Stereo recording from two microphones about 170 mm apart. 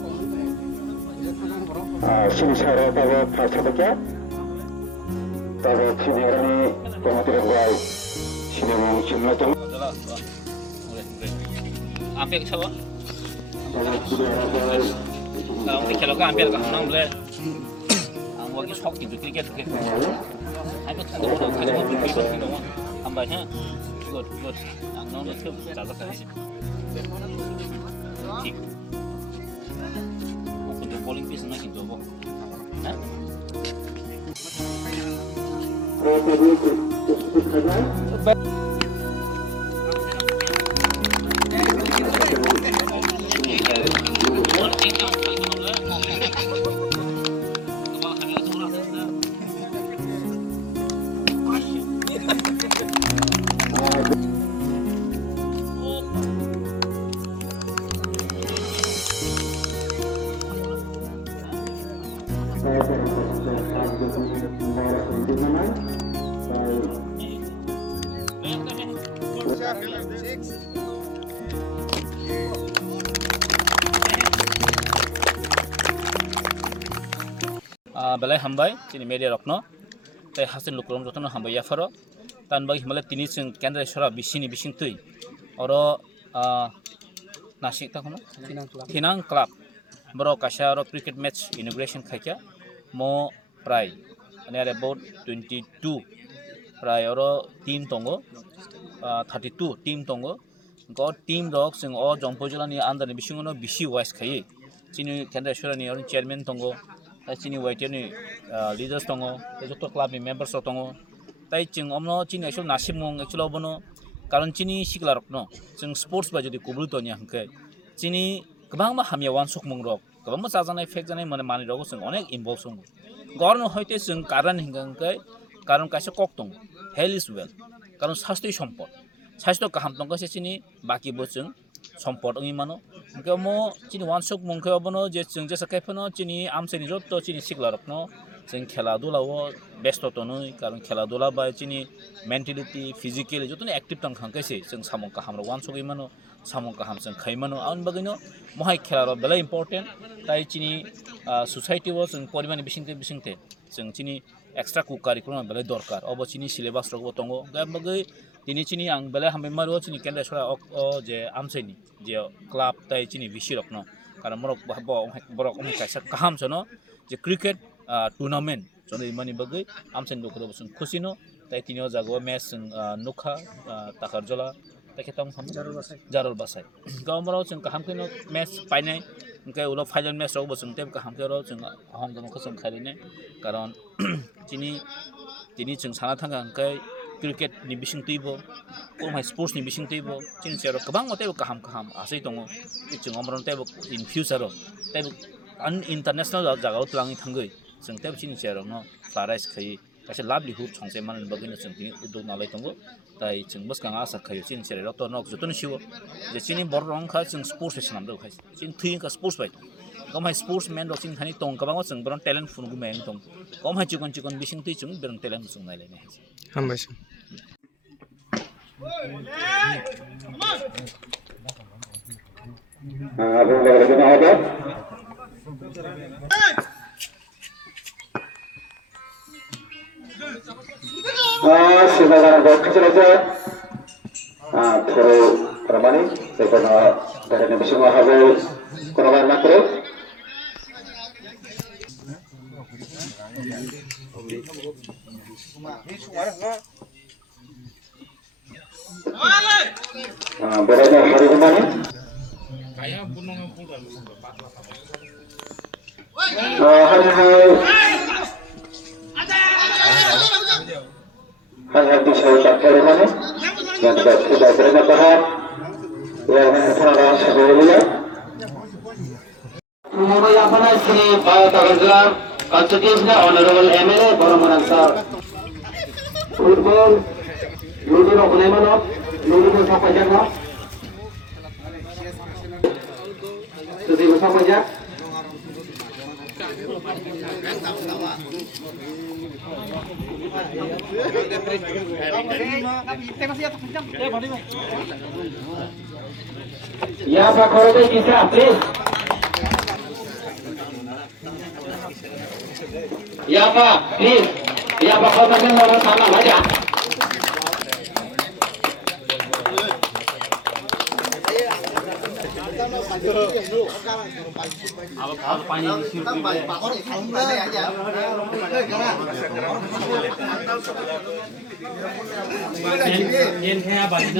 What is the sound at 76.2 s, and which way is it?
Music, 20° right (ahead or behind).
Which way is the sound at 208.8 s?
15° right (ahead or behind).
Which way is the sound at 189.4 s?
10° right (ahead or behind).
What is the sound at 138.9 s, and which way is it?
A man's voice, 15° right (ahead or behind).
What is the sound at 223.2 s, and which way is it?
Speech, 65° right (ahead or behind).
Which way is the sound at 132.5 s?
15° right (ahead or behind).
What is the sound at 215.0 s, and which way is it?
A man's voice, 15° right (ahead or behind).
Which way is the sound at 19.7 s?
50° left (ahead or behind).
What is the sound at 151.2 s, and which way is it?
A man's voice, 10° right (ahead or behind).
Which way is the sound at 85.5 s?
15° right (ahead or behind).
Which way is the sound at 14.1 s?
40° left (ahead or behind).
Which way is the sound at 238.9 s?
70° right (ahead or behind).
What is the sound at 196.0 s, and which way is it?
Speech, 10° right (ahead or behind).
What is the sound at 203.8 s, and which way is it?
Speech, 15° right (ahead or behind).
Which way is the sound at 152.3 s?
50° right (ahead or behind).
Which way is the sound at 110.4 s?
10° right (ahead or behind).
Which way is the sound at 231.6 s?
70° right (ahead or behind).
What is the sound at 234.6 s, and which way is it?
A man's voice, 75° right (ahead or behind).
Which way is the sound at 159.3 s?
15° right (ahead or behind).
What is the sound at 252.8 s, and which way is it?
A man's voice, 55° left (ahead or behind).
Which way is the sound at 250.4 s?
65° right (ahead or behind).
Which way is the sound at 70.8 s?
Centre (ahead or behind).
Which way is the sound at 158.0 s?
55° right (ahead or behind).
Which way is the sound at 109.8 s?
55° right (ahead or behind).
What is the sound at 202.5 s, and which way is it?
Speech, 15° right (ahead or behind).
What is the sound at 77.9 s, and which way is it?
Speech, 15° right (ahead or behind).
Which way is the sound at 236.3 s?
65° right (ahead or behind).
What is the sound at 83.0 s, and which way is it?
Speech, 55° right (ahead or behind).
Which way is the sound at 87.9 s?
15° right (ahead or behind).